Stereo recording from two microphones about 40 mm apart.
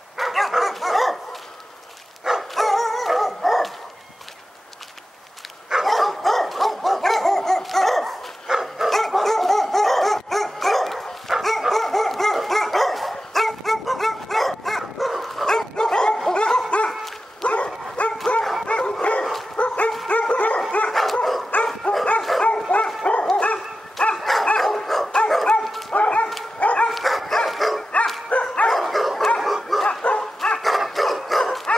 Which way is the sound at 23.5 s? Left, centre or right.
Left.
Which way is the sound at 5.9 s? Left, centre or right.
Centre.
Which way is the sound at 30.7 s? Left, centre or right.
Centre.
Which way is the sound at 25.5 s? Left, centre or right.
Left.